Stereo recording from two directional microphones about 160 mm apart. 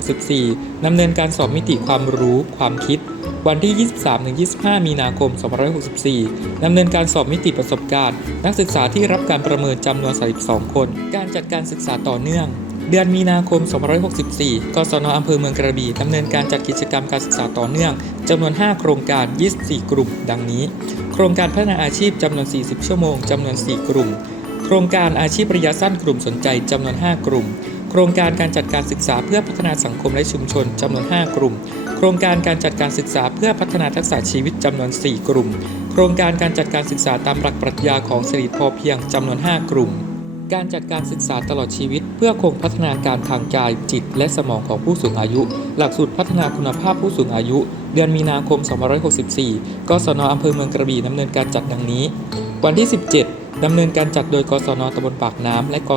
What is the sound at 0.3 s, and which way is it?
Speech, 40° right (ahead or behind).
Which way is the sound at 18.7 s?
40° right (ahead or behind).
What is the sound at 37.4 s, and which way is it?
Speech, 45° right (ahead or behind).